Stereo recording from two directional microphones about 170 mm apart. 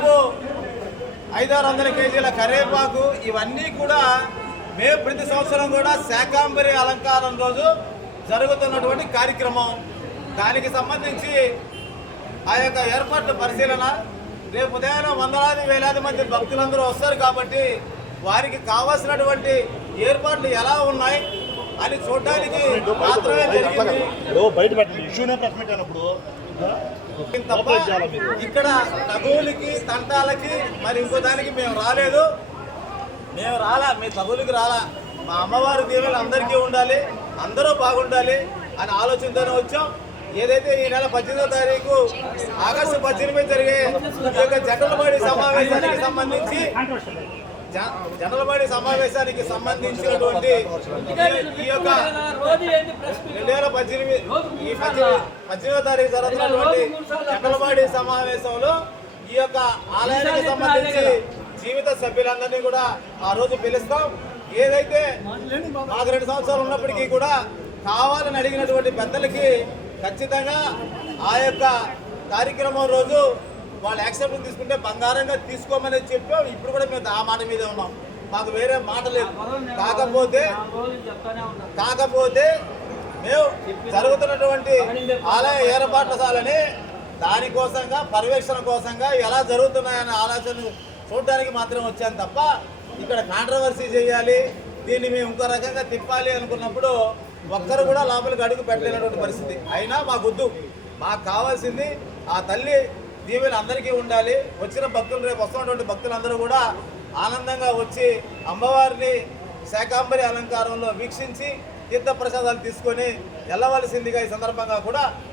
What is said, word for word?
ఐదారు వందల కేజీల కరివేపాకు ఇవన్నీ కూడా మేము ప్రతి సంవత్సరం కూడా శాకాంబరి అలంకారం రోజు జరుగుతున్నటువంటి కార్యక్రమం. దానికి సంబంధించి ఆ యొక్క ఏర్పాట్ల పరిశీలన రేపు ఉదయం వందలాది వేలాది మంది భక్తులందరూ వస్తారు కాబట్టి వారికి కావాల్సినటువంటి ఏర్పాట్లు ఎలా ఉన్నాయి అని చూడడానికి మాత్రమే జరిగింది. ఇక్కడ తగులుకి తంటాలకి మరి ఇంకో దానికి మేము రాలేదు. మేము రాలా, మీ తగులుకి రాలా. మా అమ్మవారి దీవెనలు అందరికీ ఉండాలి, అందరూ బాగుండాలి అని ఆలోచనతోనే వచ్చాం. ఏదైతే ఈ నెల పద్దెనిమిదో తారీఖు ఆగస్టు పద్దెనిమిది జరిగే ఈ యొక్క జనరల్బాడీ సమావేశానికి సంబంధించి జనరల్బాడీ సమావేశానికి సంబంధించినటువంటి ఈ యొక్క రెండు వేల పద్దెనిమిది ఈ పద్దెనిమిదో తారీఖు జరుగుతున్నటువంటి జనరల్బాడీ సమావేశంలో ఈ యొక్క ఆలయానికి సంబంధించి జీవిత సభ్యులందరినీ కూడా ఆ రోజు పిలుస్తాం. ఏదైతే మాకు రెండు సంవత్సరాలు ఉన్నప్పటికీ కూడా కావాలని అడిగినటువంటి పెద్దలకి ఖచ్చితంగా ఆ యొక్క కార్యక్రమం రోజు వాళ్ళు యాక్సెప్ట్ తీసుకుంటే బంగారంగా తీసుకోమని చెప్పాం. ఇప్పుడు కూడా మేము ఆ మాట మీదే ఉన్నాం, మాకు వేరే మాట లేదు. కాకపోతే కాకపోతే మేము జరుగుతున్నటువంటి ఆలయ ఏర్పాట్లని దానికోసంగా పర్యవేక్షణ కోసంగా ఎలా జరుగుతున్నాయనే ఆలోచన చూడడానికి మాత్రం వచ్చాను తప్ప ఇక్కడ కాంట్రవర్సీ చేయాలి, దీన్ని మేము ఇంకో రకంగా తిప్పాలి అనుకున్నప్పుడు ఒక్కరు కూడా లోపలికి అడుగు పెట్టలేనటువంటి పరిస్థితి. అయినా మాకు వద్దు, మాకు కావాల్సింది ఆ తల్లి దీవెనలు అందరికీ ఉండాలి. వచ్చిన భక్తులు రేపు వస్తున్నటువంటి భక్తులందరూ కూడా ఆనందంగా వచ్చి అమ్మవారిని శాకాంబరి అలంకారంలో వీక్షించి తీర్థ ప్రసాదాలు తీసుకొని వెళ్ళవలసిందిగా ఈ సందర్భంగా కూడా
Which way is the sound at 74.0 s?
20° left (ahead or behind).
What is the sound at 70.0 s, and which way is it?
A man's voice, 25° left (ahead or behind).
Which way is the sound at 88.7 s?
20° left (ahead or behind).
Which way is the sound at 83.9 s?
20° left (ahead or behind).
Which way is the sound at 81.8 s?
20° left (ahead or behind).